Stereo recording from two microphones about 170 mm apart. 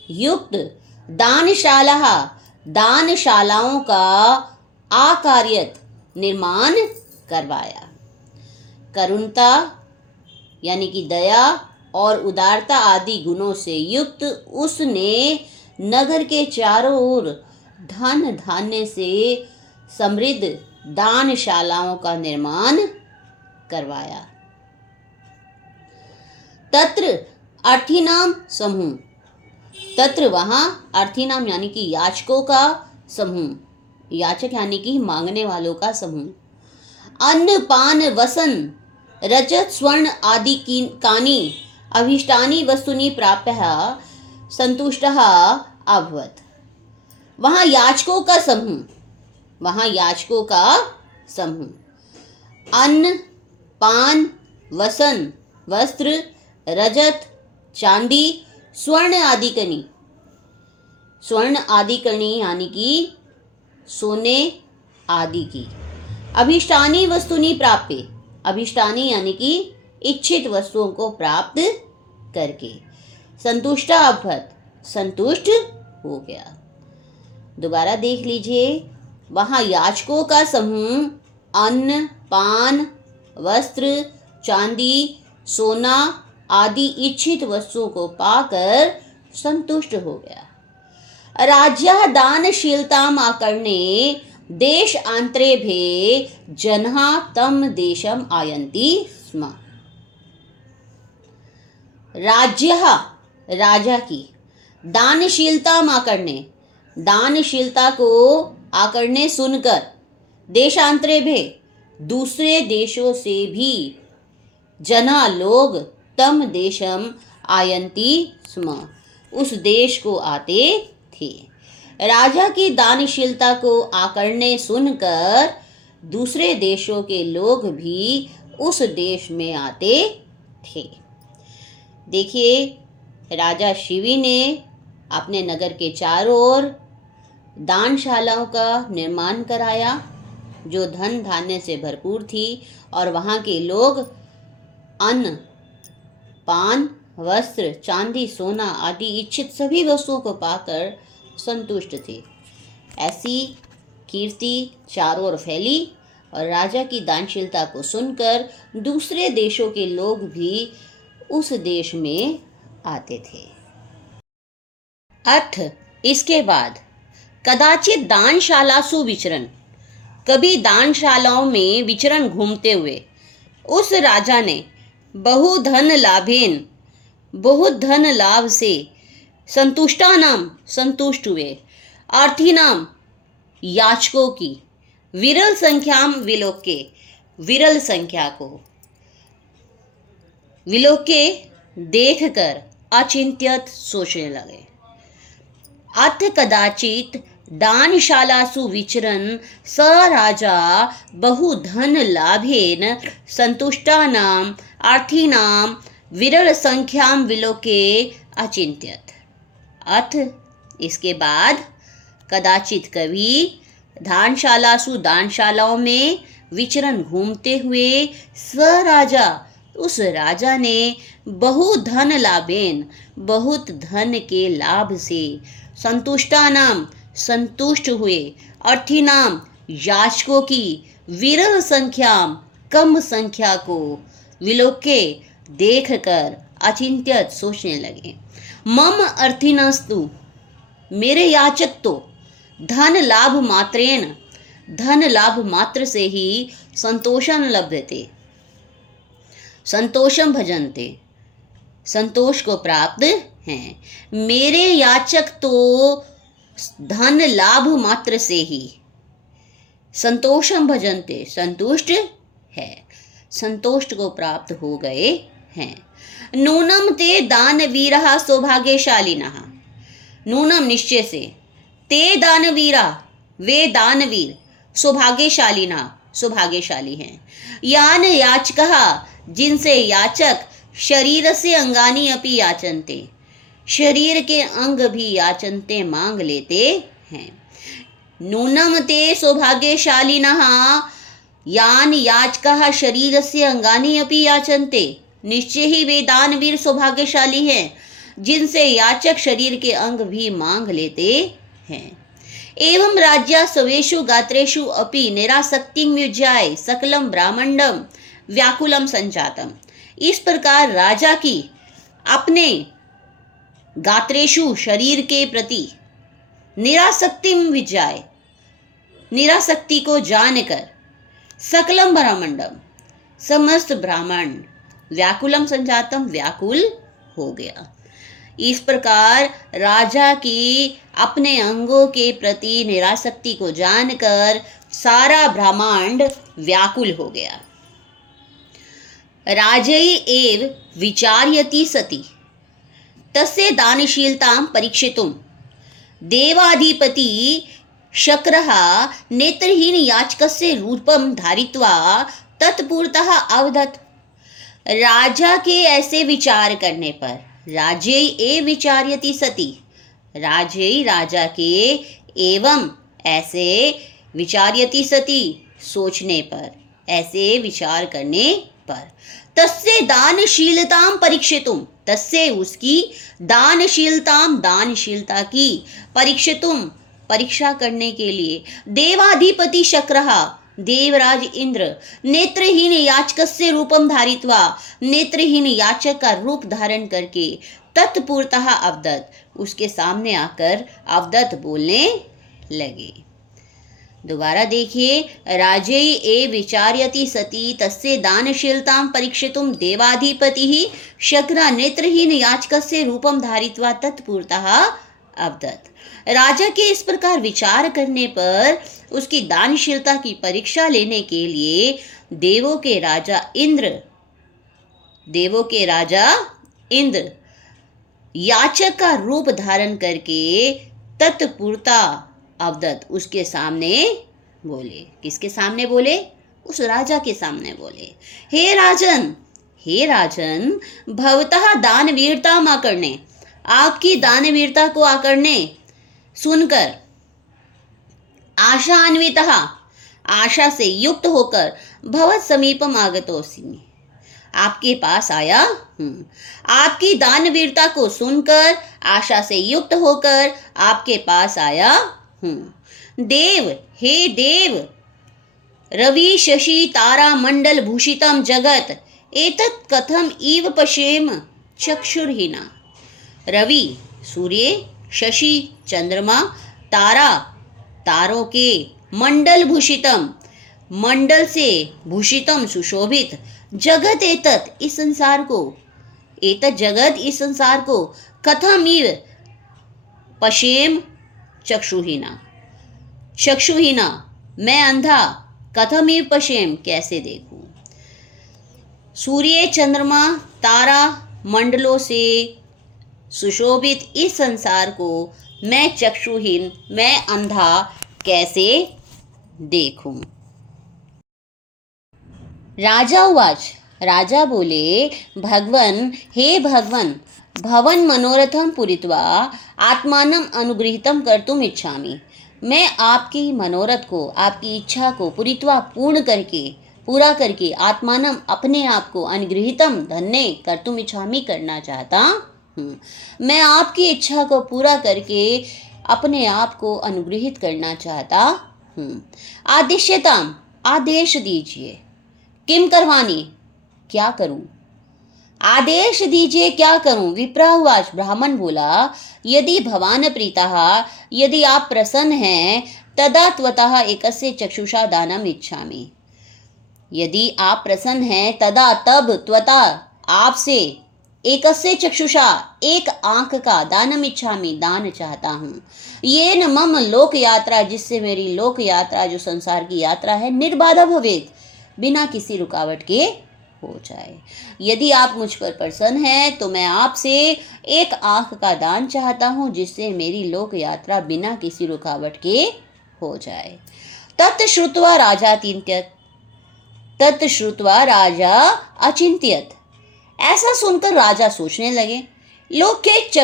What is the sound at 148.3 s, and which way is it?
A woman's voice, 35° left (ahead or behind).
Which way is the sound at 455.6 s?
40° left (ahead or behind).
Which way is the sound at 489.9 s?
40° left (ahead or behind).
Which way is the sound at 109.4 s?
25° left (ahead or behind).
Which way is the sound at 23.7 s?
25° left (ahead or behind).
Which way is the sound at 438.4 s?
40° left (ahead or behind).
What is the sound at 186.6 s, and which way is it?
A woman's voice, 50° left (ahead or behind).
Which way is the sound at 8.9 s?
25° left (ahead or behind).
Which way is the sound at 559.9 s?
20° left (ahead or behind).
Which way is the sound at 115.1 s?
20° left (ahead or behind).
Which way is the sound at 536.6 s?
25° left (ahead or behind).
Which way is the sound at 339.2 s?
45° left (ahead or behind).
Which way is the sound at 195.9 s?
40° left (ahead or behind).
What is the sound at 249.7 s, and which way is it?
A woman's voice, 40° left (ahead or behind).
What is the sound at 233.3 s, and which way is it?
A woman's voice, 40° left (ahead or behind).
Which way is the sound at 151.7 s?
40° left (ahead or behind).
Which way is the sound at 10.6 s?
25° left (ahead or behind).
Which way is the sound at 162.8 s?
25° left (ahead or behind).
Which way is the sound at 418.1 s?
45° left (ahead or behind).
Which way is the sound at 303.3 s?
40° left (ahead or behind).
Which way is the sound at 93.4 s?
25° left (ahead or behind).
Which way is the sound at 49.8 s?
25° left (ahead or behind).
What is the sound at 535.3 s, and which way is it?
A woman's voice, 25° left (ahead or behind).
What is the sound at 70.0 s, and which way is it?
Speech, 20° left (ahead or behind).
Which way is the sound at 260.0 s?
40° left (ahead or behind).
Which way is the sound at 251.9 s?
40° left (ahead or behind).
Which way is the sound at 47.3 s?
25° left (ahead or behind).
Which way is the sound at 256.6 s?
40° left (ahead or behind).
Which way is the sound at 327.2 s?
45° left (ahead or behind).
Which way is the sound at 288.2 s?
40° left (ahead or behind).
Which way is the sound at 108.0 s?
35° left (ahead or behind).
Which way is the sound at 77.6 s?
20° left (ahead or behind).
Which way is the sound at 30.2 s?
20° left (ahead or behind).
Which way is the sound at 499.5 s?
30° left (ahead or behind).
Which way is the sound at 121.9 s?
35° left (ahead or behind).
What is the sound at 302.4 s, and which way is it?
A woman's voice, 40° left (ahead or behind).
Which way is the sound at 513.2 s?
30° left (ahead or behind).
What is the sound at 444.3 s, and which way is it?
A woman's voice, 45° left (ahead or behind).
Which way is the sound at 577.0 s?
25° left (ahead or behind).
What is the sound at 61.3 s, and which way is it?
A woman's voice, 25° left (ahead or behind).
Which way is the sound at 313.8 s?
40° left (ahead or behind).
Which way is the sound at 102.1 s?
25° left (ahead or behind).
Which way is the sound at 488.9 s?
40° left (ahead or behind).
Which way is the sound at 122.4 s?
20° left (ahead or behind).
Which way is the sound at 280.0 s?
40° left (ahead or behind).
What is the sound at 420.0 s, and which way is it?
A woman's voice, 45° left (ahead or behind).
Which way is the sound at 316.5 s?
40° left (ahead or behind).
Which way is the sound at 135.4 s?
25° left (ahead or behind).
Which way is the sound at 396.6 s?
40° left (ahead or behind).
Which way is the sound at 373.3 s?
45° left (ahead or behind).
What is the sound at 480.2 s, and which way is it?
A woman's voice, 40° left (ahead or behind).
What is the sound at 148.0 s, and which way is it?
Speech, 25° left (ahead or behind).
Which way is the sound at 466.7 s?
45° left (ahead or behind).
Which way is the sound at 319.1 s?
40° left (ahead or behind).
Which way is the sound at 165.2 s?
35° left (ahead or behind).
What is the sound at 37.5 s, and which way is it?
Speech, 20° left (ahead or behind).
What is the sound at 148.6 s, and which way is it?
Speech, 20° left (ahead or behind).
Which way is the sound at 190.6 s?
45° left (ahead or behind).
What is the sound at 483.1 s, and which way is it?
A woman's voice, 40° left (ahead or behind).